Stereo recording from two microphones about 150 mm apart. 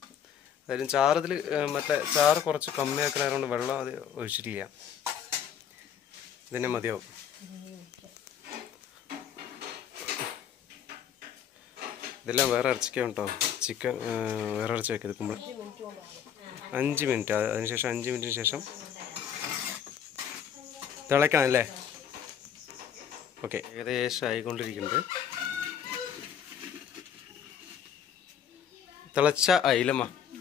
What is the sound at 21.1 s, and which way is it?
Speech, 15° right (ahead or behind).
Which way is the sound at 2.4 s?
10° right (ahead or behind).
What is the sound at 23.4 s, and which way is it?
Speech, 15° right (ahead or behind).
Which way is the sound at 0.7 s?
5° right (ahead or behind).